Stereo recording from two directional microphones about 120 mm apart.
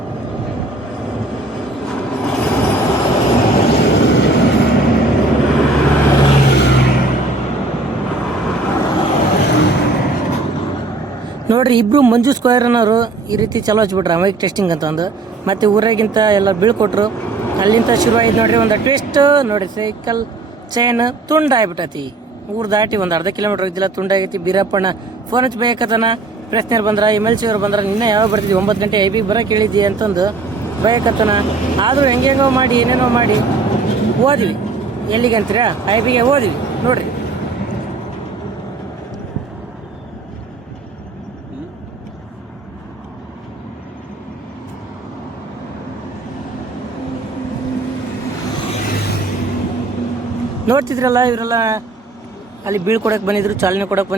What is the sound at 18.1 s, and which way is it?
Speech, 40° right (ahead or behind).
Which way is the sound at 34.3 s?
40° right (ahead or behind).